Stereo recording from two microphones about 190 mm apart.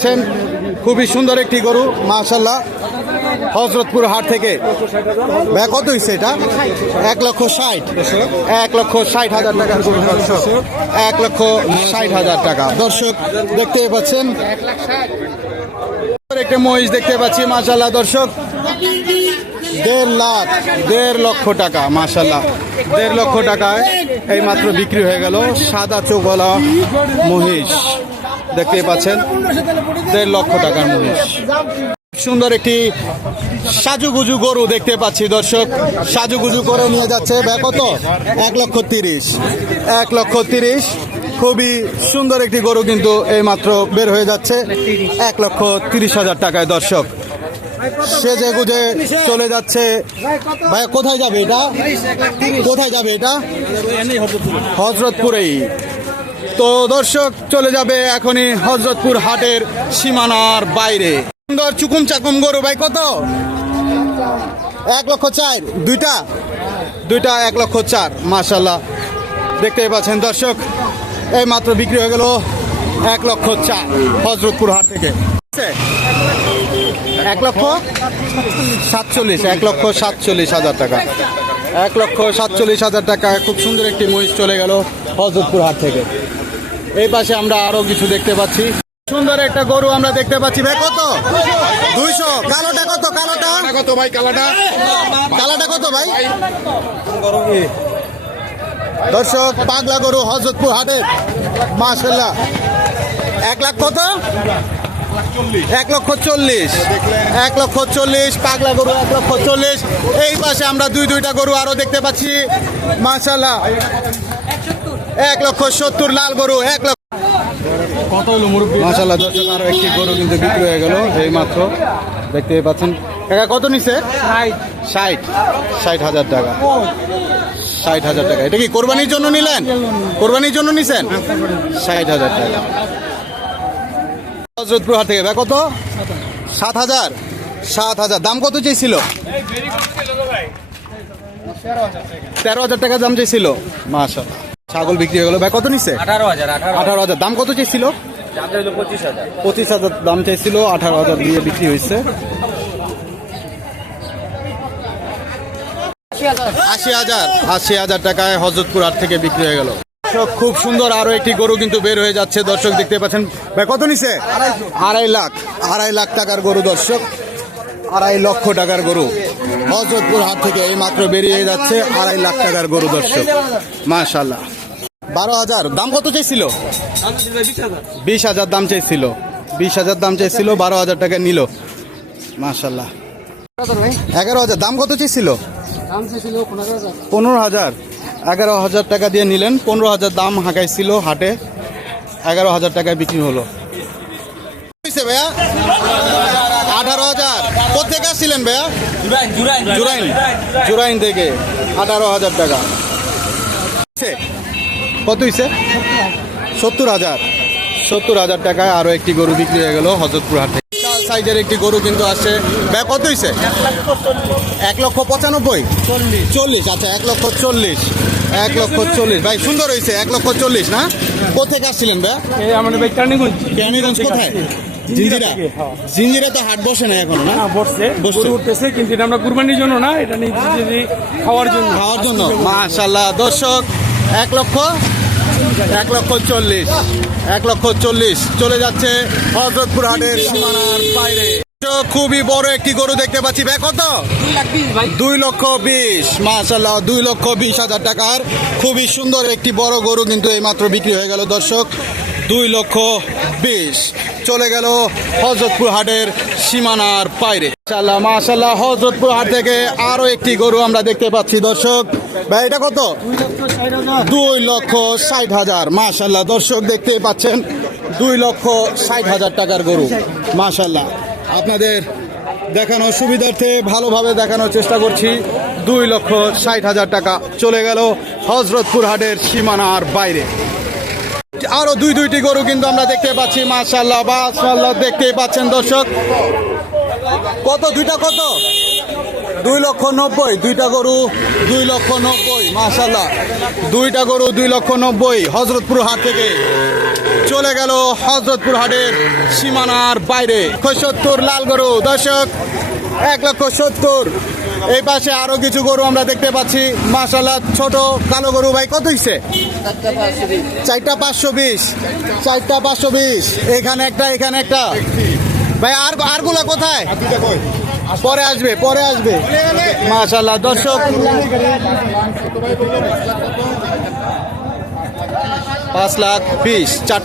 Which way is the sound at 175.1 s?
20° right (ahead or behind).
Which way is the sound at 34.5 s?
10° right (ahead or behind).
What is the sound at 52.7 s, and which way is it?
A man's voice, 35° right (ahead or behind).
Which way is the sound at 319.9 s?
5° right (ahead or behind).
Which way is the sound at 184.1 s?
20° right (ahead or behind).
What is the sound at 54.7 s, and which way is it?
Speech, 10° right (ahead or behind).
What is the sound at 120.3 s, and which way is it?
A man's voice, 10° right (ahead or behind).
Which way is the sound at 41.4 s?
10° right (ahead or behind).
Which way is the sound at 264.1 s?
25° right (ahead or behind).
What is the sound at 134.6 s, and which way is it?
A man's voice, centre (ahead or behind).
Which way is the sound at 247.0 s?
35° right (ahead or behind).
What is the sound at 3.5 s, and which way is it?
A man's voice, 5° right (ahead or behind).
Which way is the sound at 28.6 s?
5° right (ahead or behind).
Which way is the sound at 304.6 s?
5° right (ahead or behind).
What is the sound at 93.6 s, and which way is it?
Speech, 50° left (ahead or behind).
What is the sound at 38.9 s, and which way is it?
Speech, 20° right (ahead or behind).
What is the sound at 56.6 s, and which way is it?
A man's voice, 5° left (ahead or behind).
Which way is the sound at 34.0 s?
10° left (ahead or behind).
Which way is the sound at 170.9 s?
10° right (ahead or behind).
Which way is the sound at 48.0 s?
20° right (ahead or behind).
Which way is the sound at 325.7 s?
Centre (ahead or behind).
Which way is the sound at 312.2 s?
25° right (ahead or behind).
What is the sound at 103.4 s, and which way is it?
Speech, 10° right (ahead or behind).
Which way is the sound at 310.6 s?
20° right (ahead or behind).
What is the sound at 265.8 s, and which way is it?
A man's voice, 35° right (ahead or behind).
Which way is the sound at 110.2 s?
Centre (ahead or behind).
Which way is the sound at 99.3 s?
20° right (ahead or behind).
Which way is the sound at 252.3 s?
35° right (ahead or behind).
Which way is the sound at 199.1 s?
25° left (ahead or behind).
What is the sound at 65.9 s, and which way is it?
Speech, 15° right (ahead or behind).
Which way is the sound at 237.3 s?
5° left (ahead or behind).